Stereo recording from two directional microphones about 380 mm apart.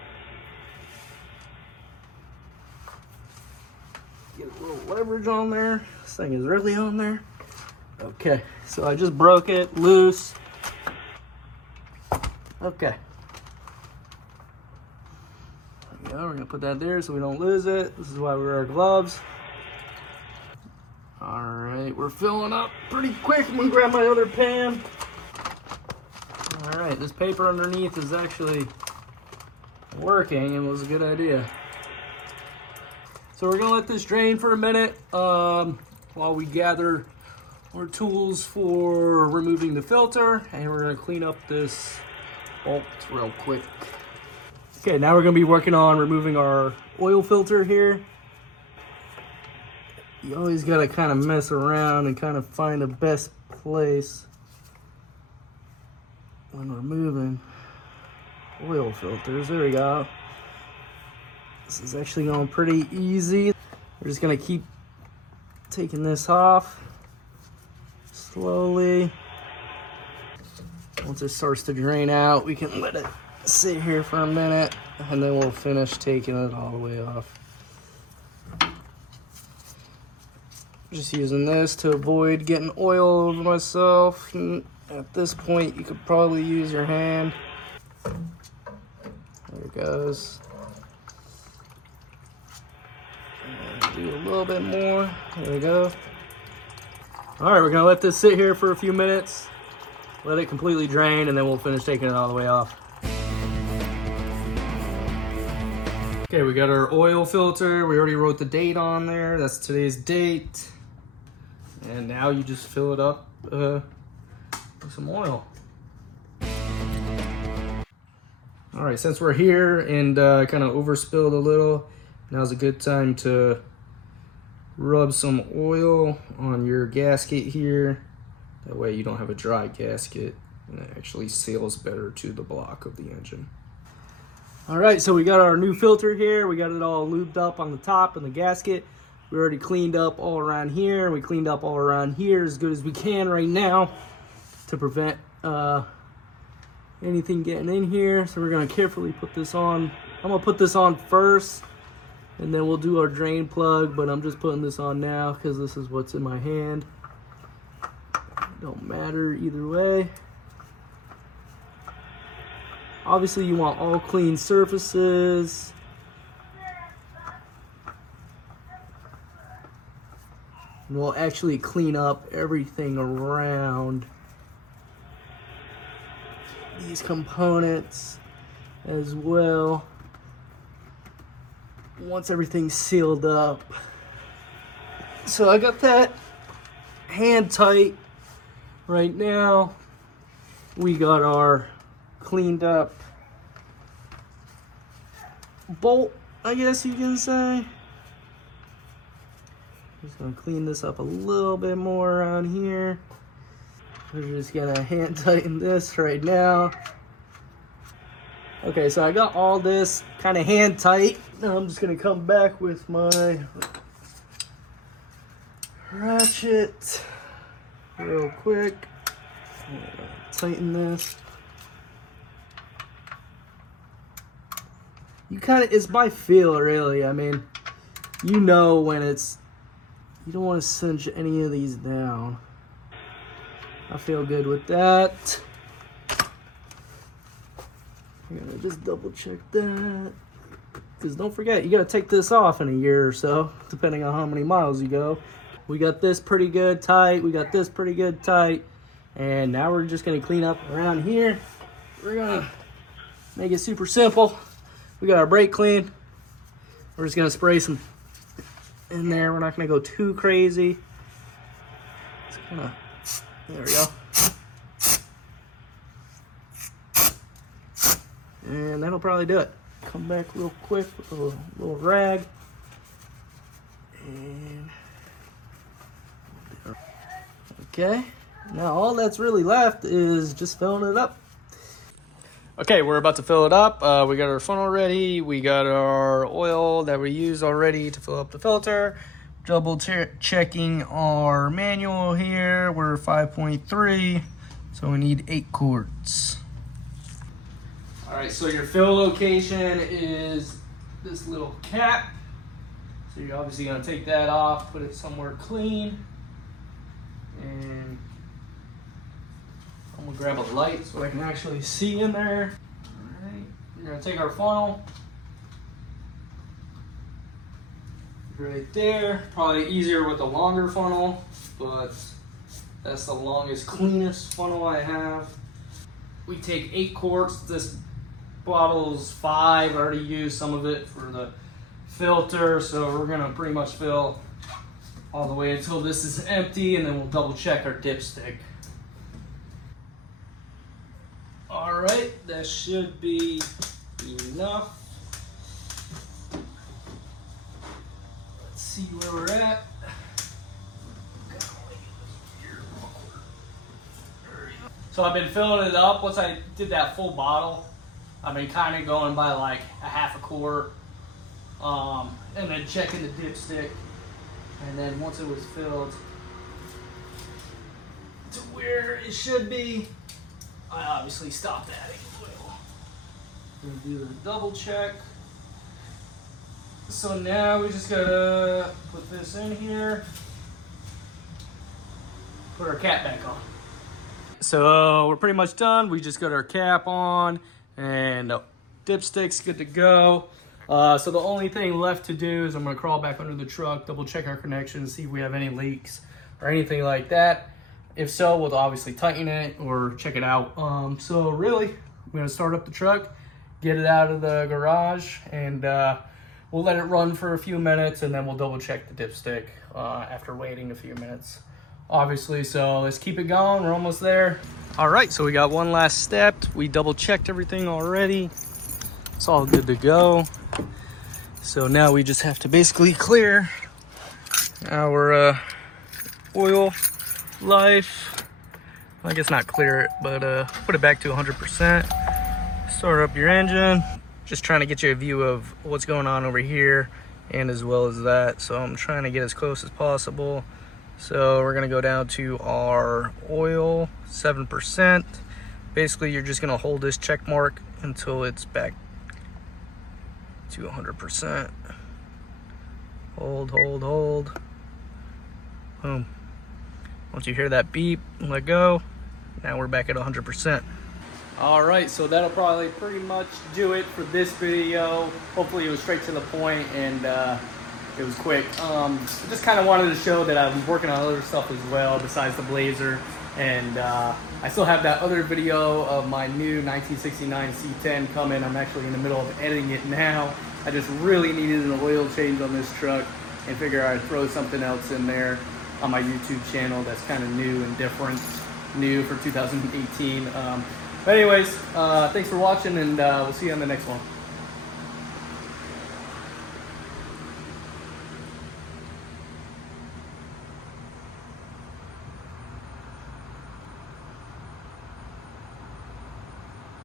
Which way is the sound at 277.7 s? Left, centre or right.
Right.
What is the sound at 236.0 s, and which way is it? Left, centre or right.
Typing, right.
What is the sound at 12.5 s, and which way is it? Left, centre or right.
Speech, centre.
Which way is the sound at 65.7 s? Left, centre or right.
Centre.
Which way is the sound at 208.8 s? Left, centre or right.
Centre.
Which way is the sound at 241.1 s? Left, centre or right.
Centre.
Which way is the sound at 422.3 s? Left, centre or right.
Centre.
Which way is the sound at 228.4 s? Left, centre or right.
Centre.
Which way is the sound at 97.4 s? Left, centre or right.
Centre.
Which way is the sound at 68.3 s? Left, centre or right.
Centre.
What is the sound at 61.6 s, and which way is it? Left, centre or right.
Mantra, centre.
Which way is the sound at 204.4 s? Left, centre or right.
Centre.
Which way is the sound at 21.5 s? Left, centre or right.
Centre.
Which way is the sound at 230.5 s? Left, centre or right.
Centre.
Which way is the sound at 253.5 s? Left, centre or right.
Centre.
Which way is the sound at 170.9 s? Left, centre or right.
Centre.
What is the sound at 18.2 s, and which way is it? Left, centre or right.
Mantra, centre.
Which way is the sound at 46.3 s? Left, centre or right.
Centre.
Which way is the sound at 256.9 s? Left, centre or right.
Right.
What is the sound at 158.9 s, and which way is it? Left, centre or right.
Speech, centre.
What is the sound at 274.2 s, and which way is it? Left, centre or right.
Speech, right.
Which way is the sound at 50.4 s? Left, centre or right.
Centre.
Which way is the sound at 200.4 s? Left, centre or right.
Centre.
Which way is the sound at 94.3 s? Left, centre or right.
Right.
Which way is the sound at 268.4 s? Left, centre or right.
Right.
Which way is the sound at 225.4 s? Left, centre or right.
Right.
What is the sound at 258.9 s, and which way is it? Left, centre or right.
Speech, right.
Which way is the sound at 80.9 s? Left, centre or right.
Right.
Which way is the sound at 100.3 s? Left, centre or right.
Centre.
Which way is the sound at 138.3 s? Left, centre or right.
Centre.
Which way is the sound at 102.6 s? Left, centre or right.
Centre.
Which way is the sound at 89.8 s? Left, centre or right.
Right.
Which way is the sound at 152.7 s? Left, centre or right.
Centre.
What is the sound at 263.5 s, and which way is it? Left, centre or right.
Speech, right.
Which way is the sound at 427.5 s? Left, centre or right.
Centre.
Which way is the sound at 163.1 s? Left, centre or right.
Centre.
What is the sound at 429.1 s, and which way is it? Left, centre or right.
Speech, centre.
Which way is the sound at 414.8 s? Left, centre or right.
Centre.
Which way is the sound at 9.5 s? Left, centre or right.
Centre.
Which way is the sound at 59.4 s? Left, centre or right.
Centre.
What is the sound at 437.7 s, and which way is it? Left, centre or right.
Speech, centre.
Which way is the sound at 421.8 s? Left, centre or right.
Left.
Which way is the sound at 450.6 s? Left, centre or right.
Centre.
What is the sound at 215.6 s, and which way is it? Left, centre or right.
Speech, right.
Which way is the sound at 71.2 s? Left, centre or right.
Centre.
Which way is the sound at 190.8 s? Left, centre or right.
Centre.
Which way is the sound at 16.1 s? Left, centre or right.
Right.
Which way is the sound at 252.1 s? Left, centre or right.
Right.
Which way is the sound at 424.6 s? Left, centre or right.
Centre.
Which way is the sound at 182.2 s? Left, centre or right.
Centre.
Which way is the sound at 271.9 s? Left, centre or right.
Centre.